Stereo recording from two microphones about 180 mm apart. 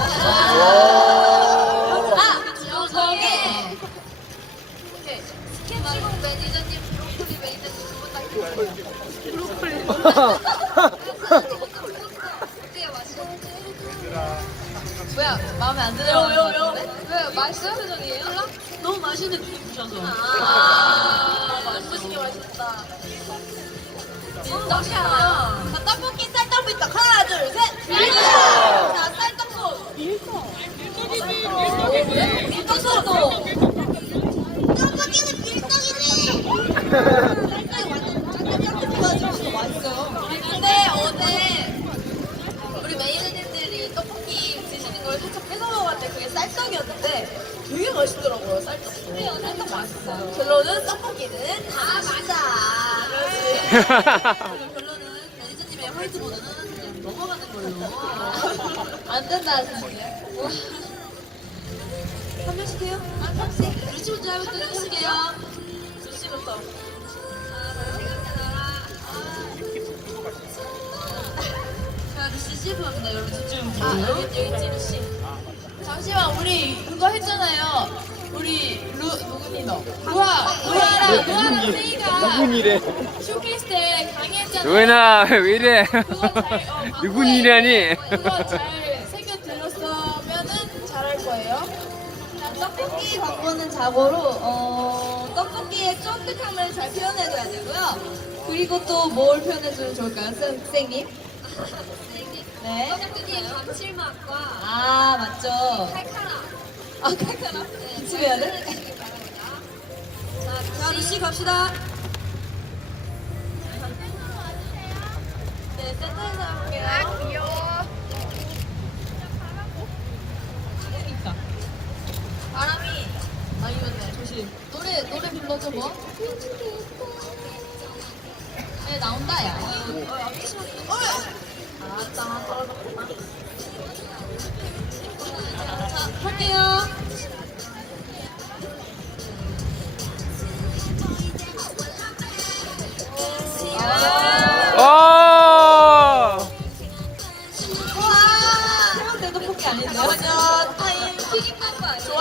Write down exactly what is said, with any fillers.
아! 저기! 스케치북 매니저님, 브로콜리 매니저님 두분 다 브로콜리. 어때요? 맛있어? 뭐야? 마음에 안 드는 거 같은데? 왜? 맛있어요? 표정이에요? 너무 맛있는 눈이 부셔서. 아, 맛있으시게 맛있다. 떡이야. 자, 떡볶이 쌀떡비떡 하나, 둘, 셋. 밀떡. 자, 쌀떡소. 밀떡. 밀떡이지. 밀떡소도. 떡볶이는 밀떡이지. 쌀떡이 완전 짠짠짠짠해가지고 맛있어요. 근데 어제 우리 매니저님들이 떡볶이 드시는 걸 살짝 뺏어 먹었는데 그게 쌀떡이었는데 되게 맛있더라고요. 쌀떡. 그래요, 쌀떡 맛있어요. 결론은 떡볶이는 다 맛있다. 결론은 매니저님의 화이트보드는 그냥 넘어가는 걸로. 안 된다 하시는데. 한 명씩 해요? 한 명씩. 루시부터 해볼까요? 한 명씩 해요. 루시부터. 자, 루시 씨프 합니다. 여러분 집중 주세요. 아, 여기, 여기 있지, 루시. 잠시만, 우리 그거 했잖아요. 우리 루, 누구니 너? 루아! 루아랑, 루아랑 세이가 누구니래? 쇼케이스 때 강의했잖아요. 루아나, 왜 이래? 그거 잘, 어, 누구니라니? 그거 잘 새겨 들었으면은 잘할 거예요. 자, 떡볶이 광고는 자고로, 어, 떡볶이의 쫀득함을 잘 표현해줘야 되고요. 그리고 또 뭘 표현해주면 좋을까요, 선생님? 네. 떡볶이의 감칠맛과 아 맞죠. 칼칼함. 아 칼칼함? 네. 기침해야 돼? 자, 자 루시 갑시다. 네 센터에서 해볼게요. 아 귀여워. 그러니까. 바람이 많이 왔네. 조심. 노래 노래 불러줘 뭐? 네 나온다 야. 어, 알았다. 자, 할게요. 와! 와! 새로운 떡볶이 아닌데요? 타임 튀김 거 아니에요?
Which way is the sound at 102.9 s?
Centre (ahead or behind).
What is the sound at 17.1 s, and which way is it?
Chatter, 20° left (ahead or behind).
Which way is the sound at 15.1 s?
20° left (ahead or behind).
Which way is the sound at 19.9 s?
25° left (ahead or behind).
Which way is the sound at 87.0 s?
5° right (ahead or behind).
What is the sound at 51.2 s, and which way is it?
Music, centre (ahead or behind).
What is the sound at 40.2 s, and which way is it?
Vehicle, 35° left (ahead or behind).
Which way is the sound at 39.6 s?
25° left (ahead or behind).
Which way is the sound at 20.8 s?
25° left (ahead or behind).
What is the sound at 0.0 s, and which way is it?
Crowd, 20° left (ahead or behind).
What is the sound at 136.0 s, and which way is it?
Music, centre (ahead or behind).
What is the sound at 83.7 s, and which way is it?
A woman's voice, 25° left (ahead or behind).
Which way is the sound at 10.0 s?
25° right (ahead or behind).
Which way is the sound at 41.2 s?
25° left (ahead or behind).